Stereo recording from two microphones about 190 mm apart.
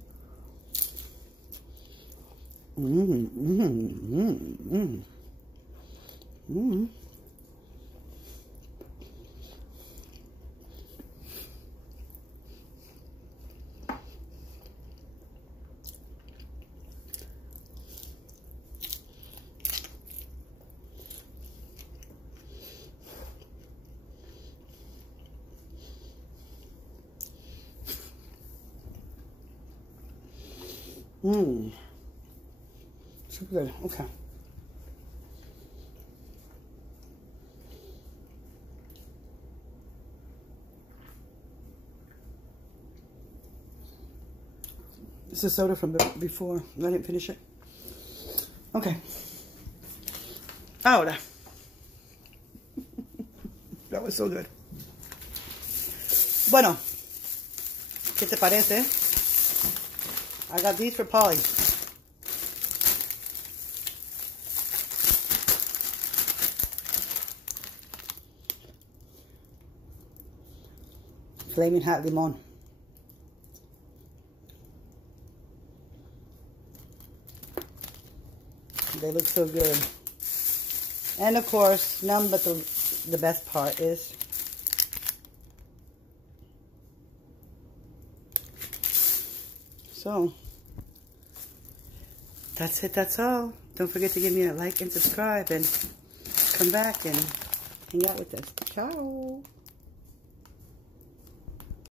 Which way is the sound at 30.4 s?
5° right (ahead or behind).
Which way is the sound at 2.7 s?
25° right (ahead or behind).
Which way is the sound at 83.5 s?
5° right (ahead or behind).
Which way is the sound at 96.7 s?
15° right (ahead or behind).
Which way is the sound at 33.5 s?
25° right (ahead or behind).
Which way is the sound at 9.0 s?
25° right (ahead or behind).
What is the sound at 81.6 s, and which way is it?
Speech, 25° right (ahead or behind).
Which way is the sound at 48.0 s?
20° right (ahead or behind).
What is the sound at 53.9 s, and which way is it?
Speech, 15° right (ahead or behind).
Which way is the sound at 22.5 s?
20° right (ahead or behind).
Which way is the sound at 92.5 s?
10° right (ahead or behind).